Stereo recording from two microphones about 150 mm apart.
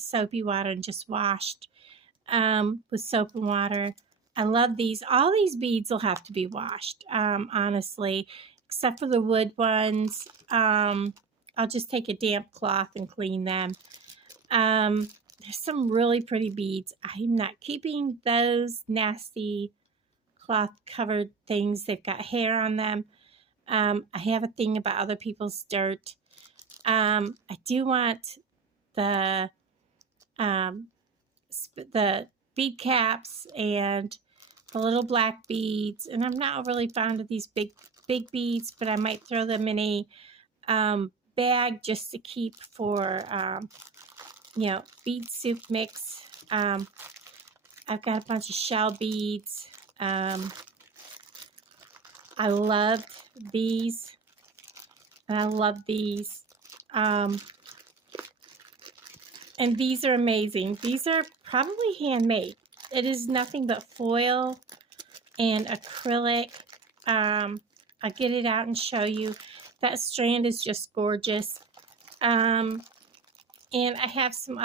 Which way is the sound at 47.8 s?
40° right (ahead or behind).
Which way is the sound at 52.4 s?
35° right (ahead or behind).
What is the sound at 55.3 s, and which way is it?
Speech, 35° right (ahead or behind).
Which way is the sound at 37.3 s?
40° right (ahead or behind).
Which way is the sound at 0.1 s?
45° right (ahead or behind).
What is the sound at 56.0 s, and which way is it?
Speech, 40° right (ahead or behind).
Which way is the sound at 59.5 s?
35° right (ahead or behind).